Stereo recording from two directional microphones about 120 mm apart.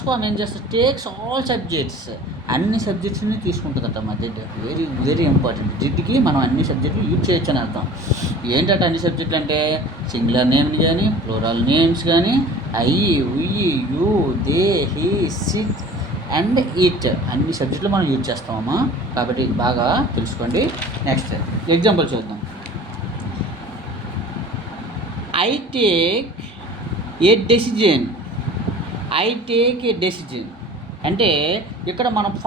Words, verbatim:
Form ఏం చేస్తుంది, takes all subjects, అన్ని సబ్జెక్ట్స్ని తీసుకుంటుందట మా జిడ్. Very very important. జిడ్కి మనం అన్ని సబ్జెక్టులు యూజ్ చేయొచ్చు అని అర్థం. ఏంటంటే అన్ని సబ్జెక్టులు అంటే సింగులర్ నేమ్స్ కానీ ప్లూరల్ నేమ్స్ కానీ I we you they he SIT and it అన్ని సబ్జెక్టులు మనం యూజ్ చేస్తామమ్మా. కాబట్టి బాగా తెలుసుకోండి. నెక్స్ట్ ఎగ్జాంపుల్ చూద్దాం. I take a decision. I take a decision అంటే ఇక్కడ మనం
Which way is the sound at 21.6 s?
40° right (ahead or behind).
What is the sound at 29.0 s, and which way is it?
Speech, 50° right (ahead or behind).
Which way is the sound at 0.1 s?
40° right (ahead or behind).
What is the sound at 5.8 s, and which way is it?
Speech, 30° right (ahead or behind).